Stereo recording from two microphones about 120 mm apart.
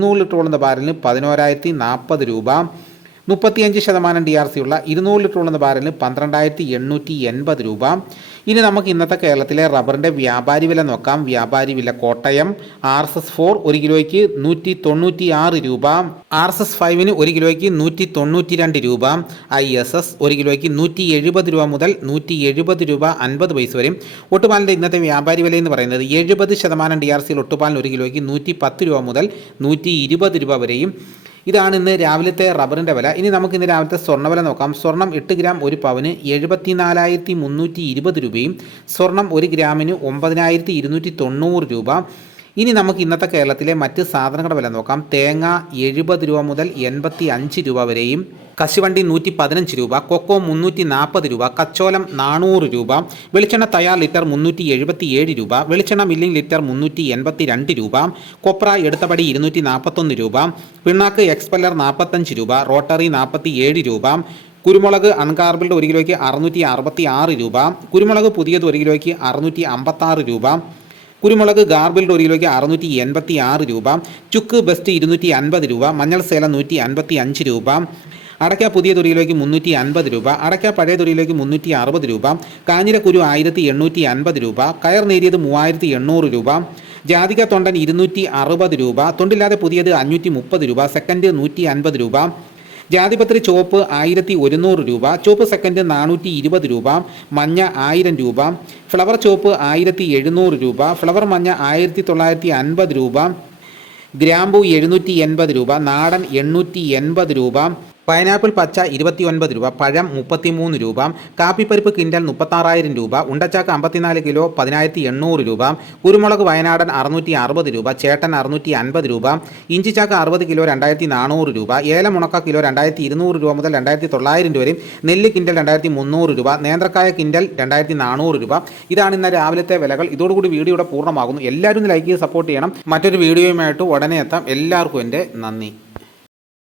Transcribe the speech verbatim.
നൂറ് ലിറ്റർ ഉള്ളുന്ന ബാരലിന് പതിനോരായിരത്തി നാൽപ്പത് രൂപ. മുപ്പത്തിയഞ്ച് ശതമാനം ഡി ആർ സി ഉള്ള ഇരുന്നൂറ് ലിറ്റർ ഉള്ളുന്ന ബാരലിന് പന്ത്രണ്ടായിരത്തി എണ്ണൂറ്റി എൺപത് രൂപ. ഇനി നമുക്ക് ഇന്നത്തെ കേരളത്തിലെ റബ്ബറിൻ്റെ വ്യാപാരി വില നോക്കാം. വ്യാപാരി വില Kottayam R S S four ഒരു കിലോയ്ക്ക് നൂറ്റി തൊണ്ണൂറ്റി ആറ് രൂപ, ആർ എസ് എസ് ഫൈവിന് ഒരു കിലോയ്ക്ക് നൂറ്റി തൊണ്ണൂറ്റി രണ്ട് രൂപ, ഐ എസ് എസ് ഒരു കിലോയ്ക്ക് നൂറ്റി എഴുപത് രൂപ മുതൽ നൂറ്റി എഴുപത് രൂപ അൻപത് പൈസ വരെയും. ഒട്ടുപാലിൻ്റെ ഇന്നത്തെ വ്യാപാരി വില എന്ന് പറയുന്നത് എഴുപത് ശതമാനം ഡി ആർ സിയിൽ ഒട്ടുപാലിന് ഒരു കിലോയ്ക്ക് നൂറ്റി പത്ത് രൂപ മുതൽ നൂറ്റി ഇരുപത് രൂപ വരെയും. ഇതാണ് ഇന്ന് രാവിലത്തെ റബ്ബറിൻ്റെ വില. ഇനി നമുക്ക് ഇന്ന് രാവിലത്തെ സ്വർണ്ണവില നോക്കാം. സ്വർണം എട്ട് ഗ്രാം ഒരു പവന് എഴുപത്തി നാലായിരത്തി മുന്നൂറ്റി ഇരുപത് രൂപയും സ്വർണം ഒരു ഗ്രാമിന് ഒമ്പതിനായിരത്തി ഇരുന്നൂറ്റി തൊണ്ണൂറ് രൂപ. ഇനി നമുക്ക് ഇന്നത്തെ കേരളത്തിലെ മറ്റ് സാധനങ്ങളുടെ വില നോക്കാം. തേങ്ങ എഴുപത് രൂപ മുതൽ എൺപത്തി അഞ്ച് രൂപ വരെയും, കശുവണ്ടി നൂറ്റി പതിനഞ്ച് രൂപ, കൊക്കോ മുന്നൂറ്റി നാൽപ്പത് രൂപ, കച്ചോലം നാനൂറ് രൂപ, വെളിച്ചെണ്ണ തയ്യാർ ലിറ്റർ മുന്നൂറ്റി എഴുപത്തി ഏഴ് രൂപ, വെളിച്ചെണ്ണ മില്ലിംഗ് ലിറ്റർ മുന്നൂറ്റി എൺപത്തി രണ്ട് രൂപ, കൊപ്ര എടുത്തപടി ഇരുന്നൂറ്റി നാൽപ്പത്തൊന്ന് രൂപ, പിണ്ണാക്ക് എക്സ്പെല്ലർ നാൽപ്പത്തഞ്ച് രൂപ, റോട്ടറി നാൽപ്പത്തി ഏഴ് രൂപ, കുരുമുളക് അൺകാർബിൾഡ് ഒരു കിലോയ്ക്ക് അറുന്നൂറ്റി അറുപത്തി ആറ് രൂപ, കുരുമുളക് പുതിയത് ഒരു കിലോയ്ക്ക് അറുന്നൂറ്റി അമ്പത്തി ആറ് രൂപ, കുരുമുളക് ഗാർബിൾഡ് ഒരു കിലോയ്ക്ക് അറുന്നൂറ്റി എൺപത്തി ആറ് രൂപ, ചുക്ക് ബെസ്റ്റ് ഇരുന്നൂറ്റി അൻപത് രൂപ, മഞ്ഞൾ സേല നൂറ്റി അൻപത്തി അഞ്ച് രൂപ, അടയ്ക്ക പുതിയ തൊടിയിലേക്ക് മുന്നൂറ്റി അൻപത് രൂപ, അടയ്ക്ക പഴയ തൊടിയിലേക്ക് മുന്നൂറ്റി അറുപത് രൂപ, കാഞ്ഞിരക്കുരു ആയിരത്തി എണ്ണൂറ്റി അൻപത് രൂപ, കയർ നേരിയത് മൂവായിരത്തി എണ്ണൂറ് രൂപ, ജാതിക തൊണ്ടൻ ഇരുന്നൂറ്റി അറുപത് രൂപ, തൊണ്ടില്ലാതെ പുതിയത് അഞ്ഞൂറ്റി മുപ്പത് രൂപ, സെക്കൻഡ് നൂറ്റി അൻപത് രൂപ, ജാതിപത്രി ചുവപ്പ് ആയിരത്തി ഒരുന്നൂറ് രൂപ, ചുവപ്പ് സെക്കൻഡ് നാനൂറ്റി ഇരുപത് രൂപ, മഞ്ഞ ആയിരം രൂപ, ഫ്ലവർ ചുവപ്പ് ആയിരത്തി എഴുന്നൂറ് രൂപ, ഫ്ലവർ മഞ്ഞ ആയിരത്തി തൊള്ളായിരത്തി അൻപത് രൂപ, ഗ്രാമ്പൂ എഴുന്നൂറ്റി എൺപത് രൂപ, നാടൻ എണ്ണൂറ്റി എൺപത് രൂപ, പൈനാപ്പിൾ പച്ച ഇരുപത്തി ഒൻപത് രൂപ, പഴം മുപ്പത്തിമൂന്ന് രൂപ, കാപ്പിപ്പരിപ്പ് കിൻഡൽ മുപ്പത്താറായിരം രൂപ, ഉണ്ടച്ചാക്ക് അമ്പത്തിനാല് കിലോ പതിനായിരത്തി എണ്ണൂറ് രൂപ, കുരുമുളക് വയനാടൻ അറുന്നൂറ്റി അറുപത് രൂപ, ചേട്ടൻ അറുന്നൂറ്റി അൻപത് രൂപ, ഇഞ്ചിച്ചാക്ക് അറുപത് കിലോ രണ്ടായിരത്തി നാനൂറ് രൂപ, ഏലം ഉണക്ക കിലോ രണ്ടായിരത്തി ഇരുന്നൂറ് രൂപ മുതൽ രണ്ടായിരത്തി തൊള്ളായിരം രൂപ വരെയും, നെല്ല് കിൻഡൽ രണ്ടായിരത്തി മുന്നൂറ് രൂപ, നേന്ത്രക്കായ കിൻഡൽ രണ്ടായിരത്തി നാനൂറ് രൂപ. ഇതാണ് ഇന്ന് രാവിലത്തെ വിലകൾ. ഇതോടുകൂടി വീഡിയോയുടെ പൂർണ്ണമാകുന്നു. എല്ലാവരും ലൈക്ക് ചെയ്ത് സപ്പോർട്ട് ചെയ്യണം. മറ്റൊരു വീഡിയോയുമായിട്ട് ഉടനെ എത്താം. എല്ലാവർക്കും എൻ്റെ നന്ദി.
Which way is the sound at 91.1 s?
60° right (ahead or behind).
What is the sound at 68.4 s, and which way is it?
Speech, 55° right (ahead or behind).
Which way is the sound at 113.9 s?
20° right (ahead or behind).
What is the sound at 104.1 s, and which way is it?
Speech, 50° right (ahead or behind).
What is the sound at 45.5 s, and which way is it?
A man's voice, 30° right (ahead or behind).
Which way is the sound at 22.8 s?
40° right (ahead or behind).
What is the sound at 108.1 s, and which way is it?
A man's voice, 25° right (ahead or behind).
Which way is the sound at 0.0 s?
35° right (ahead or behind).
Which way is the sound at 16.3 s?
25° right (ahead or behind).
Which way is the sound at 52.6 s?
45° right (ahead or behind).